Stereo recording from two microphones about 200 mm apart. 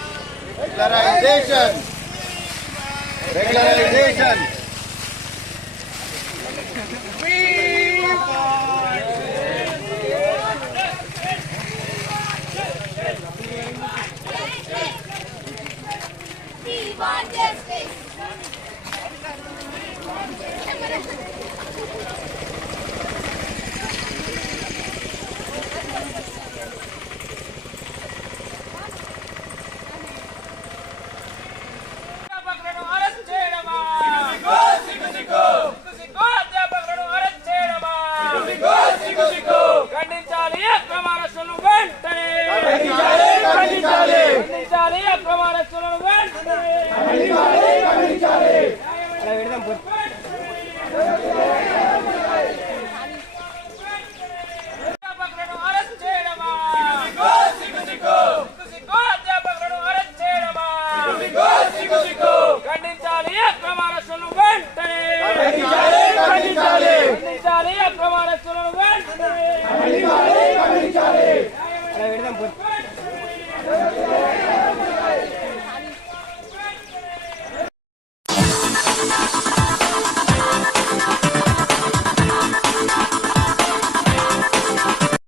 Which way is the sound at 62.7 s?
Centre (ahead or behind).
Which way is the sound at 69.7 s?
30° left (ahead or behind).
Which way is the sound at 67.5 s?
20° left (ahead or behind).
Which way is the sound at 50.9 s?
30° left (ahead or behind).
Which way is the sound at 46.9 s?
30° left (ahead or behind).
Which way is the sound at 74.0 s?
30° left (ahead or behind).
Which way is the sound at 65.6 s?
5° right (ahead or behind).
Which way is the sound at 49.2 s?
25° left (ahead or behind).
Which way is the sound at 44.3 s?
15° left (ahead or behind).